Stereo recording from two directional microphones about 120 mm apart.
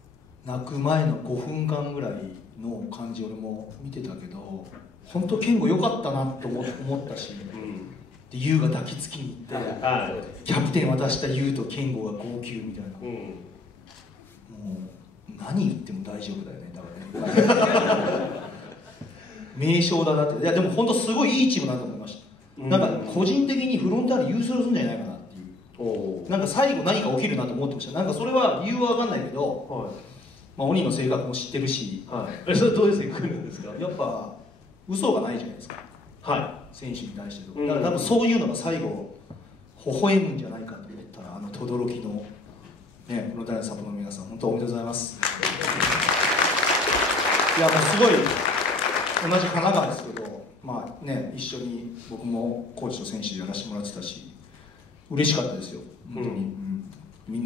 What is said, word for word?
泣く前のごふんかんぐらいの感じ俺も見てたけど、本当健吾良かったなと思ったし、うん、で優が抱きつきに行ってキャプテン渡した優と健吾が号泣みたいな、うん、もう何言っても大丈夫だよね、だからね名将だなって。いやでも本当すごいいいチームだと思いました、うん、なんか個人的にフロンターレ優勝するんじゃないかなっていう、なんか最後何か起きるなと思ってました。なんかそれは理由は分かんないけど、はい、まあ、鬼の性格も知ってるし、はい、それはどういう性格なんですか？やっぱ嘘がないじゃないですか、はい、選手に対して。だから多分そういうのが最後微笑むんじゃないかと思ったら、あの轟のね、フロンターレのサポの皆さん本当おめでとうございます。いやもうすごい同じ神奈川ですけど、まあね、一緒に僕もコーチと選手でやらせてもらってたし嬉しかったですよ本当に、うんうん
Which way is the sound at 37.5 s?
50° left (ahead or behind).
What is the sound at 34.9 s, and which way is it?
A man's voice, 50° left (ahead or behind).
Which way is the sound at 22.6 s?
50° left (ahead or behind).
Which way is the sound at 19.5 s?
50° left (ahead or behind).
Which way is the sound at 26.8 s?
50° left (ahead or behind).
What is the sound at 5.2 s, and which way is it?
A man's voice, 55° left (ahead or behind).